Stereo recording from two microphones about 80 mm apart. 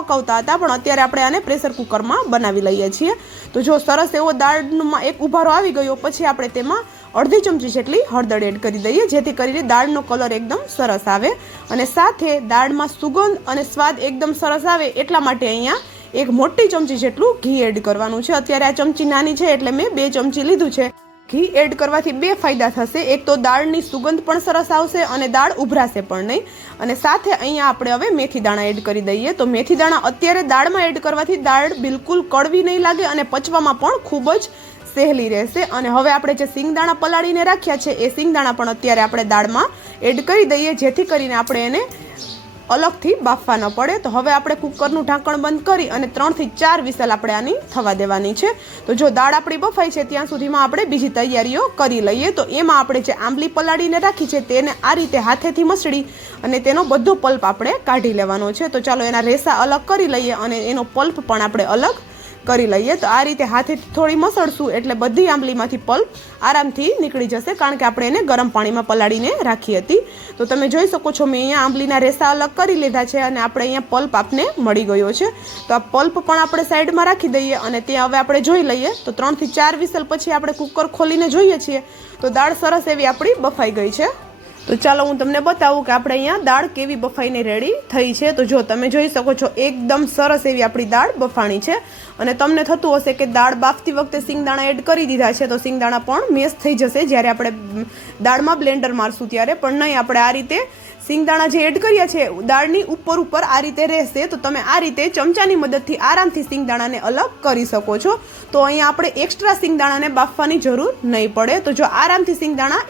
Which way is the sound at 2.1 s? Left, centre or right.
Right.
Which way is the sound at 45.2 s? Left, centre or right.
Centre.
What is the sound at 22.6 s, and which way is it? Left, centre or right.
A woman's voice, centre.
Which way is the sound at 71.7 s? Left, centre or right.
Right.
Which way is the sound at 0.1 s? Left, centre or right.
Right.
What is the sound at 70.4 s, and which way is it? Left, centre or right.
A woman's voice, centre.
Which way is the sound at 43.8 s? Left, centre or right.
Centre.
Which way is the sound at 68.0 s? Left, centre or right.
Right.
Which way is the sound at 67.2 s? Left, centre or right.
Right.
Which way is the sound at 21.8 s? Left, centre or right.
Centre.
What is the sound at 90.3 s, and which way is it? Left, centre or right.
A woman's voice, right.